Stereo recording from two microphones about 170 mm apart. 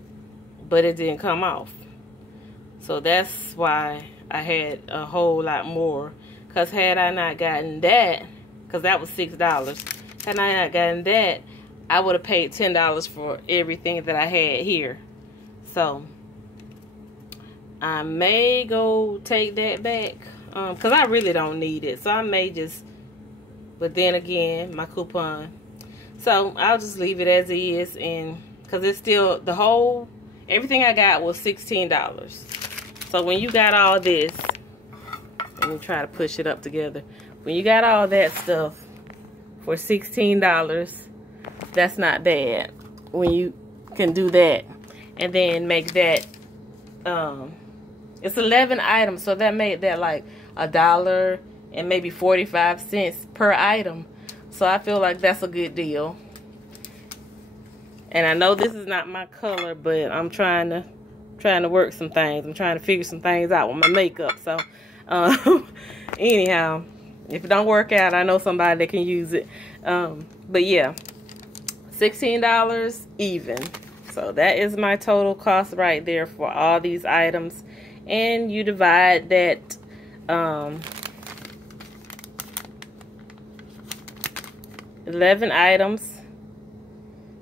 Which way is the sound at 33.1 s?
5° left (ahead or behind).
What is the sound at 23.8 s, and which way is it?
A woman's voice, 15° left (ahead or behind).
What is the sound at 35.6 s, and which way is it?
Cutlery, 10° left (ahead or behind).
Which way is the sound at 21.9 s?
15° left (ahead or behind).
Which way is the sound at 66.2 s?
5° left (ahead or behind).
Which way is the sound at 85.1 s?
Centre (ahead or behind).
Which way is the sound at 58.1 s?
5° right (ahead or behind).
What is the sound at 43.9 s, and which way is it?
A woman's voice, 15° right (ahead or behind).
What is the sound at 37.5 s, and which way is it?
Speech, 5° right (ahead or behind).